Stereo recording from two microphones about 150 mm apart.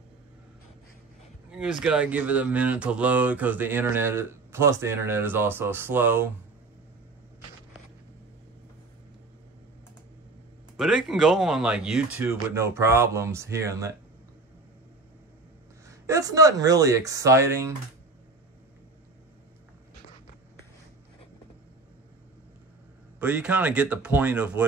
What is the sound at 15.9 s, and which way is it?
Speech, 20° right (ahead or behind).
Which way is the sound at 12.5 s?
20° right (ahead or behind).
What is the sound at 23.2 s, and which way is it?
Speech, 10° right (ahead or behind).